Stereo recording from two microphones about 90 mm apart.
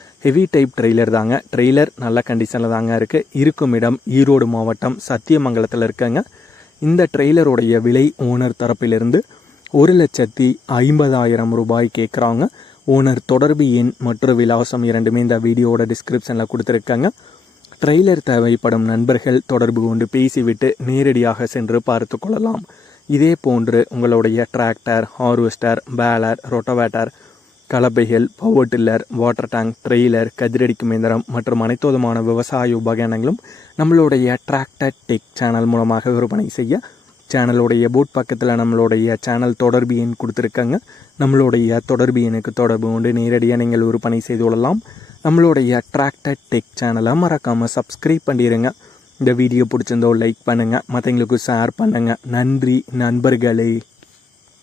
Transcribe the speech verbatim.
Heavy type trailer தாங்க. Trailer நல்ல கண்டிஷனில் தாங்க இருக்குது. இருக்கும் இடம் ஈரோடு மாவட்டம் சத்தியமங்கலத்தில் இருக்குங்க. இந்த ட்ரெய்லருடைய விலை ஓனர் தரப்பிலிருந்து ஒரு லட்சத்தி ஐம்பதாயிரம் ரூபாய் கேட்குறாங்க. ஓனர் தொடர்பு எண் மற்றும் விலாசம் இரண்டுமே இந்த வீடியோட டிஸ்கிரிப்ஷனில் கொடுத்துருக்காங்க. ட்ரெய்லர் தேவைப்படும் நண்பர்கள் தொடர்பு கொண்டு பேசிவிட்டு நேரடியாக சென்று பார்த்து கொள்ளலாம். இதே போன்று உங்களுடைய tractor, harvester, baler, rotavator, கலப்பைகள், power tiller, water tank, trailer, கதிரடிக்கும் இயந்திரம் மற்றும் அனைத்து விதமான விவசாய உபகரணங்களும் நம்மளுடைய டிராக்டர் டெக் சேனல் மூலமாக விற்பனை செய்ய சேனலுடைய போட் பக்கத்தில் நம்மளுடைய சேனல் தொடர்பு எண் கொடுத்துருக்காங்க. நம்மளுடைய தொடர்பு எண்ணுக்கு தொடர்பு கொண்டு நேரடியாக நீங்கள் விற்பனை செய்து கொள்ளலாம். நம்மளுடைய டிராக்டர் டெக் சேனலை மறக்காமல் சப்ஸ்கிரைப் பண்ணிடுங்க. இந்த வீடியோ பிடிச்சிருந்தோ லைக் பண்ணுங்கள், மற்றவங்களுக்கு ஷேர் பண்ணுங்கள். நன்றி நண்பர்களே.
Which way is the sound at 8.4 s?
60° left (ahead or behind).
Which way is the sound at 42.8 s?
20° left (ahead or behind).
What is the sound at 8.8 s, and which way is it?
Speech, 45° left (ahead or behind).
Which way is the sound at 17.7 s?
75° left (ahead or behind).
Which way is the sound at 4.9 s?
35° left (ahead or behind).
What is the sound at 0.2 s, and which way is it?
Speech, 30° left (ahead or behind).